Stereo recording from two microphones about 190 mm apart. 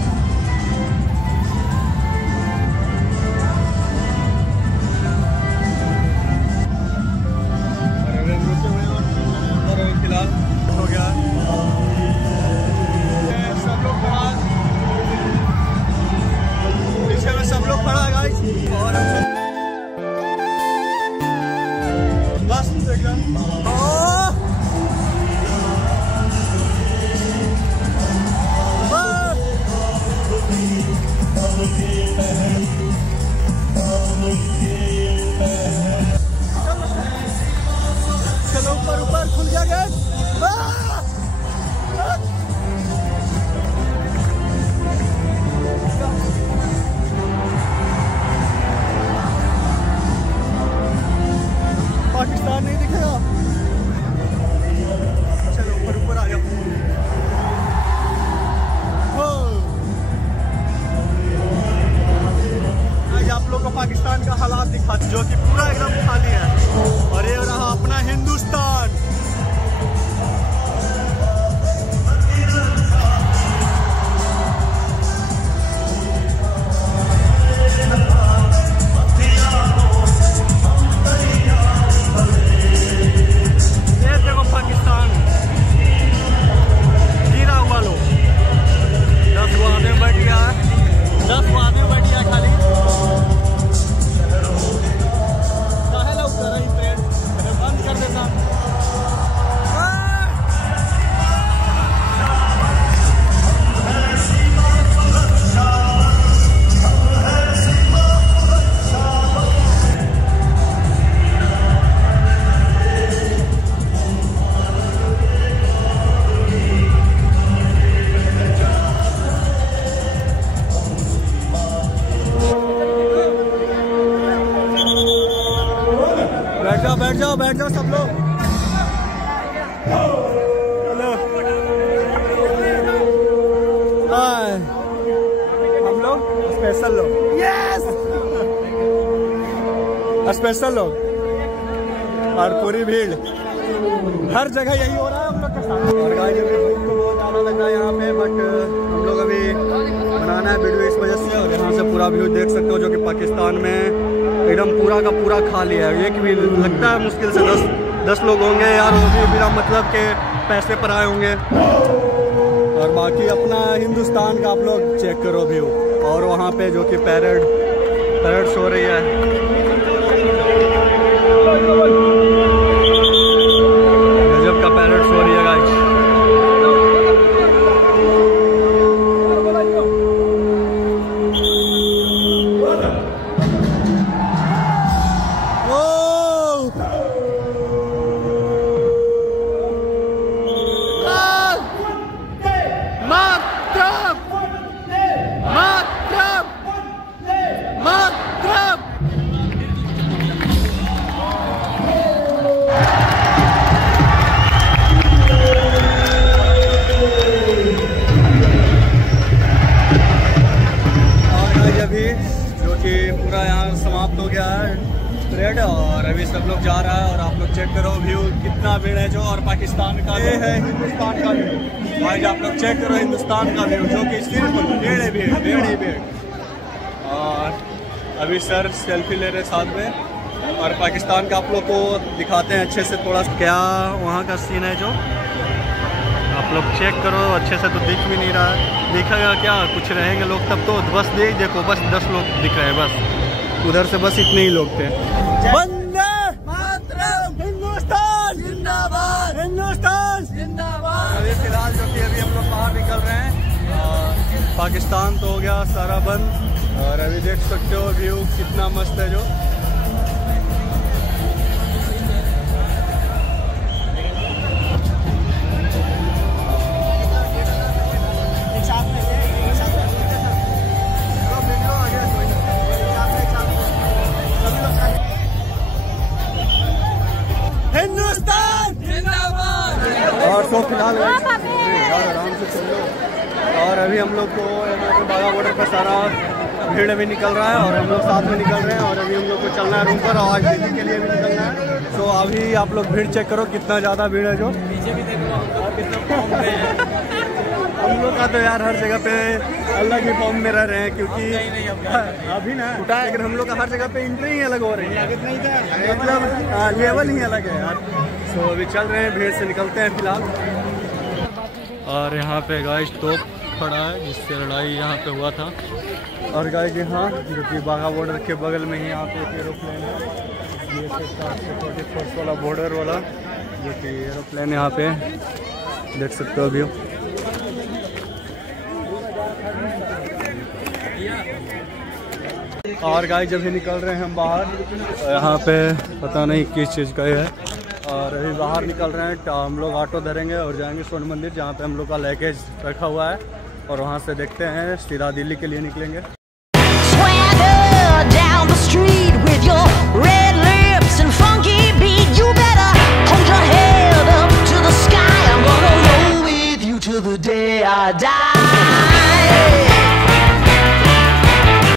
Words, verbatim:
चलो ऊपर ऊपर खुल गया गैस। पाकिस्तान नहीं दिखेगा। चलो ऊपर ऊपर आ जाओ। आज आप लोग को पाकिस्तान का हालात दिखाते जो कि पूरा एकदम खाली है और ये रहा अपना हिंदुस्तान। ये देखो पाकिस्तान गिरा हुआ लो। दस वो आदमी बैठ गया है, दस वो आदमी बैठ गया खाली। उतर रही ट्रेन, बंद कर देता। बैठ जाओ बैठ जाओ बैठ जाओ सब लोग। हाय हम लोग स्पेशल लोग, यस स्पेशल लोग और पूरी भीड़ हर जगह यही हो रहा है हम लोग के साथ। और गाइस अभी भूख तो बहुत ज़्यादा लग रहा है यहाँ पे, बट हम लोग अभी बनाना है वीडियो इस वजह से। और यहाँ से पूरा व्यू देख सकते हो जो कि पाकिस्तान में एकदम पूरा का पूरा खाली है। एक भी लगता है मुश्किल से दस दस लोग होंगे यार, वो भी बिना मतलब के पैसे पर आए होंगे। और बाकी अपना हिंदुस्तान का आप लोग चेक करो व्यू। और वहाँ पे जो कि पैरेड पैरेड हो रही है। गजब का पैरेड हो रही है गाइस। Mantap! Mantap! Mantap! अभी जो कि पूरा यहाँ समाप्त हो गया है परेड और अभी सब लोग जा रहा है और आप लोग चेक करो व्यू कितना भीड़ है जो और पाकिस्तान का ये है हिंदुस्तान का व्यू भाई आप लोग चेक करो हिंदुस्तान का व्यू जो कि सिर्फ भीड़ है भीड़ भीड़ ही भीड़ और अभी सर सेल्फी ले रहे साथ में और पाकिस्तान का आप लोग को दिखाते हैं अच्छे से थोड़ा क्या वहाँ का सीन है जो आप लोग चेक करो अच्छे से तो दिख भी नहीं रहा है दिखेगा क्या कुछ रहेंगे लोग तब तो बस दे देखो बस दस लोग दिख रहे हैं बस उधर से बस इतने ही लोग थे। वंदे मातरम हिंदुस्तान जिंदाबाद हिंदुस्तान जिंदाबाद। अभी फिलहाल जो कि अभी हम लोग बाहर निकल रहे हैं पाकिस्तान तो हो गया सारा बंद और अभी देख सकते हो व्यू कितना मस्त है जो और तो फिलहाल आराम से चल लो और अभी हम लोग को यहाँ पे बागा बॉर्डर पर सारा भीड़ भी निकल रहा है और हम लोग साथ में निकल रहे हैं और अभी हम लोग को चलना है रूम पर और आज दिल्ली के लिए भी निकलना है। तो अभी आप लोग भीड़ चेक करो कितना ज़्यादा भीड़ है जो पीछे भी देखो हम लोग का तो यार हर जगह पे अलग ही फॉर्म में रह रहे हैं क्योंकि अभी ना लेकिन हम लोग का हर जगह पे एंट्री ही अलग हो रही है मतलब लेवल ही अलग है यार। तो अभी चल रहे हैं भीड़ से निकलते हैं फिलहाल और यहाँ पे गाइस तोप खड़ा है जिससे लड़ाई यहाँ पे हुआ था और गाइस यहाँ जो कि बाघा बॉर्डर के बगल में ही यहाँ पे एक एरोप्लेन है ये फोर्टी फोर्स वाला बॉर्डर वाला जो कि एरोप्लेन यहाँ पे देख सकते हो अभी और गाइस जब भी निकल रहे हैं हम बाहर यहाँ पे पता नहीं किस चीज़ का है और अभी बाहर निकल रहे हैं हम लोग ऑटो धरेंगे और जाएंगे स्वर्ण मंदिर जहाँ पे हम लोग का लगेज रखा हुआ है और वहाँ से देखते हैं सीधा दिल्ली के लिए निकलेंगे।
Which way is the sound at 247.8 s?
5° right (ahead or behind).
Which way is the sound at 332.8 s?
Centre (ahead or behind).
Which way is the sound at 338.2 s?
20° left (ahead or behind).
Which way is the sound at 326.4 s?
15° right (ahead or behind).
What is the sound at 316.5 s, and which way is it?
Speech, 20° left (ahead or behind).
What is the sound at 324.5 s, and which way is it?
Speech, 5° right (ahead or behind).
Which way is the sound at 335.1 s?
15° right (ahead or behind).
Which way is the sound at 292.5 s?
5° right (ahead or behind).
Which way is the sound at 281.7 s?
30° left (ahead or behind).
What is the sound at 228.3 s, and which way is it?
Speech, 5° right (ahead or behind).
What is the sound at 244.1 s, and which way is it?
Speech, centre (ahead or behind).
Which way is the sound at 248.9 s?
5° left (ahead or behind).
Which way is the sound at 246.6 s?
20° left (ahead or behind).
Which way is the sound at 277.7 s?
10° right (ahead or behind).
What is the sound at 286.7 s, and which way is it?
A man's voice, centre (ahead or behind).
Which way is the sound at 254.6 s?
Centre (ahead or behind).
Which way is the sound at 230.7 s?
Centre (ahead or behind).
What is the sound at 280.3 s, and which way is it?
Chatter, 20° left (ahead or behind).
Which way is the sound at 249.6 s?
5° right (ahead or behind).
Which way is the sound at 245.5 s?
5° right (ahead or behind).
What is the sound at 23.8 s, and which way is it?
Music, 15° left (ahead or behind).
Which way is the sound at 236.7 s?
5° left (ahead or behind).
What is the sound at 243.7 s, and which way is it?
Speech, 15° left (ahead or behind).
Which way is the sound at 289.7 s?
5° left (ahead or behind).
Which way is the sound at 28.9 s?
5° left (ahead or behind).